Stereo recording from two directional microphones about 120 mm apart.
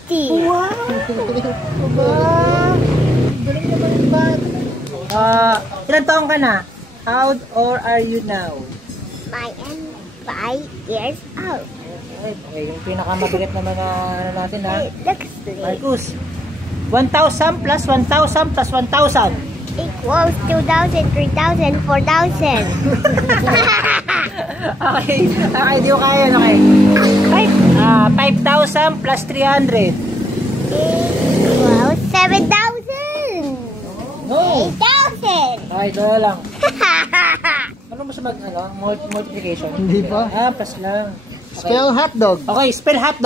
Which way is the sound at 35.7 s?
30° right (ahead or behind).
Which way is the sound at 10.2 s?
Centre (ahead or behind).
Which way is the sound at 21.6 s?
Centre (ahead or behind).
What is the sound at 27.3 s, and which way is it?
Speech, 20° right (ahead or behind).